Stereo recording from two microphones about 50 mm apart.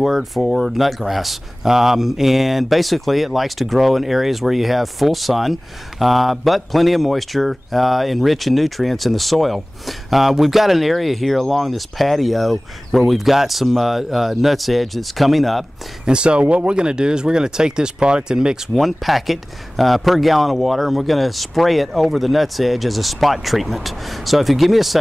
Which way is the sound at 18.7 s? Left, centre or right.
Centre.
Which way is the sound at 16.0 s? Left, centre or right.
Right.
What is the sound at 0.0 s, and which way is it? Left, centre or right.
Speech, centre.